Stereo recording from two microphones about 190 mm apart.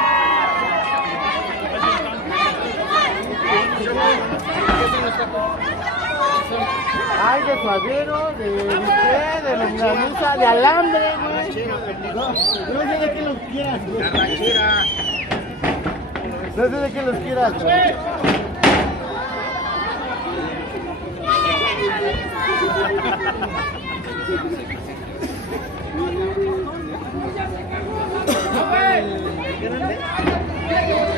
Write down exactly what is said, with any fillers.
Hay de suadero, de buffet, de longaniza, de alambre, güey. No, yo no sé de qué los quieras, güey. Arrachera. No sé de qué los quieras, güey. ¿Grande?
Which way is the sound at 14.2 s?
55° left (ahead or behind).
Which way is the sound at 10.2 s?
10° left (ahead or behind).